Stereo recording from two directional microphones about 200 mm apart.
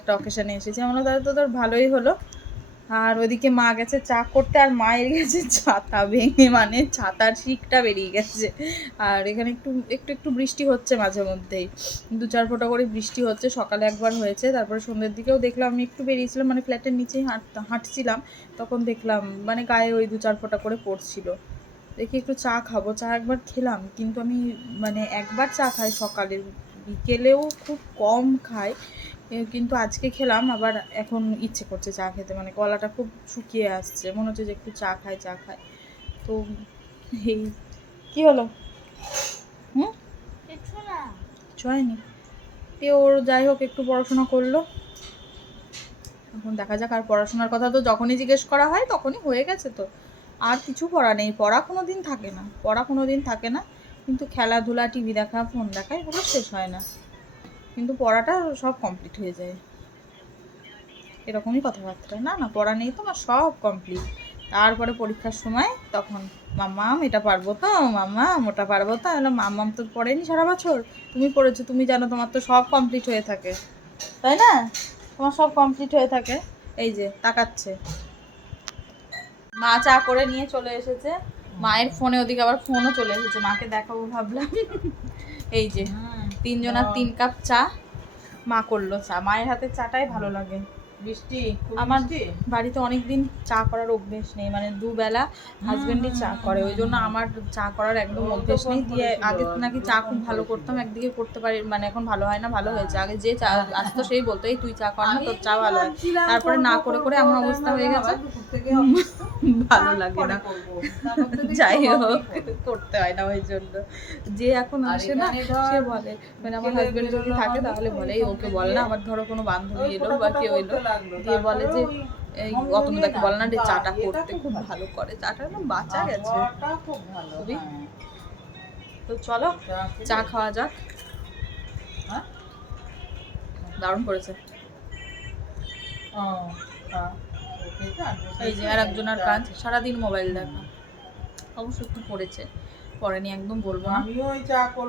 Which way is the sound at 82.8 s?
5° right (ahead or behind).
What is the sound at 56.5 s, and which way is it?
A woman's voice, 20° left (ahead or behind).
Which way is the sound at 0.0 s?
15° left (ahead or behind).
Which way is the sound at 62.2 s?
20° left (ahead or behind).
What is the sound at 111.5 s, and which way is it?
Speech, centre (ahead or behind).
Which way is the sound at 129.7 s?
20° left (ahead or behind).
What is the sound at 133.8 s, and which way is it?
Speech, centre (ahead or behind).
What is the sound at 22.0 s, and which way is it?
A woman's voice, 15° left (ahead or behind).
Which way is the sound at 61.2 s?
20° left (ahead or behind).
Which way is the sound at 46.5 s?
20° left (ahead or behind).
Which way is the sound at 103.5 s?
Centre (ahead or behind).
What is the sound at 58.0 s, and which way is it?
A woman's voice, 20° left (ahead or behind).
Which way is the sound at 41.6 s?
20° left (ahead or behind).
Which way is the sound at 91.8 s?
Centre (ahead or behind).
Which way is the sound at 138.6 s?
Centre (ahead or behind).